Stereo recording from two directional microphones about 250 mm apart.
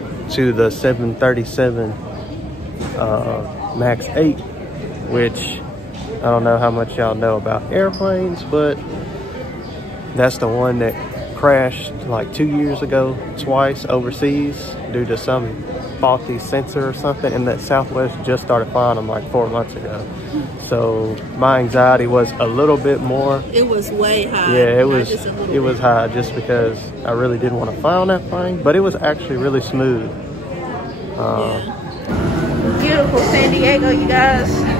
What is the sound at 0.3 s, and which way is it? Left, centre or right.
Speech, centre.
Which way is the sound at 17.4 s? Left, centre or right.
Centre.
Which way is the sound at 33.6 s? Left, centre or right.
Centre.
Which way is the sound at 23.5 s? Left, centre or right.
Right.